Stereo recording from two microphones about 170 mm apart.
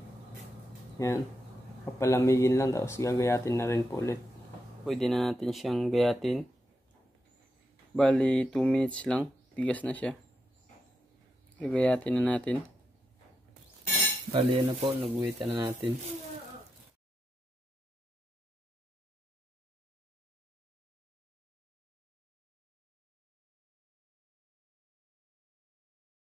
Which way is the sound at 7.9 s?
5° left (ahead or behind).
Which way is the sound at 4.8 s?
Centre (ahead or behind).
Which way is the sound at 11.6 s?
5° left (ahead or behind).